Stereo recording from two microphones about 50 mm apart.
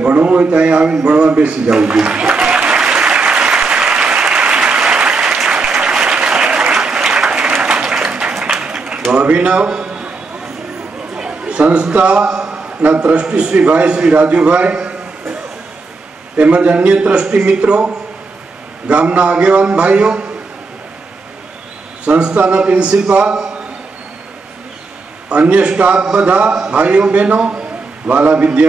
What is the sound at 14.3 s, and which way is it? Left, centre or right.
A man's voice, right.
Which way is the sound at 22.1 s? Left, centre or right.
Right.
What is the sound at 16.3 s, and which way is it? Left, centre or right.
A man's voice, right.